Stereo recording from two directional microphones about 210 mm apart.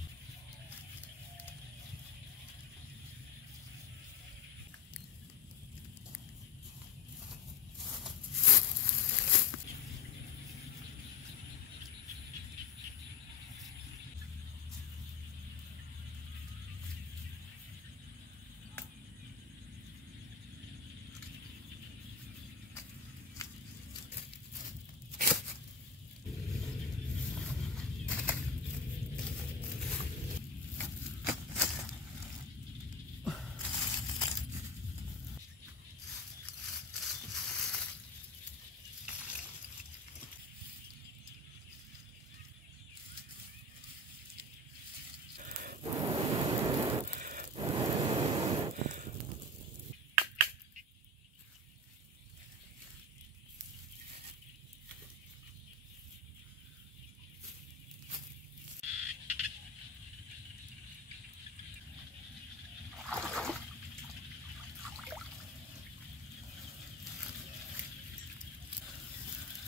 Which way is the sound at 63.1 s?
Centre (ahead or behind).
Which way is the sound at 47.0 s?
40° right (ahead or behind).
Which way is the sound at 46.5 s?
20° right (ahead or behind).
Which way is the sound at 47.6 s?
20° right (ahead or behind).